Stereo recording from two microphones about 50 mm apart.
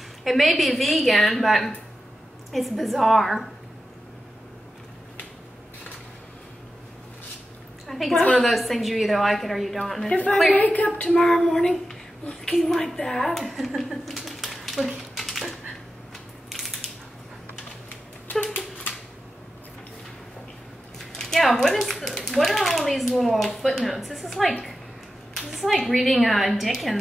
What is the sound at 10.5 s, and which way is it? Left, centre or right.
A woman's voice, left.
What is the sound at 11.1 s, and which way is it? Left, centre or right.
Speech, centre.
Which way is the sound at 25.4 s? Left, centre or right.
Centre.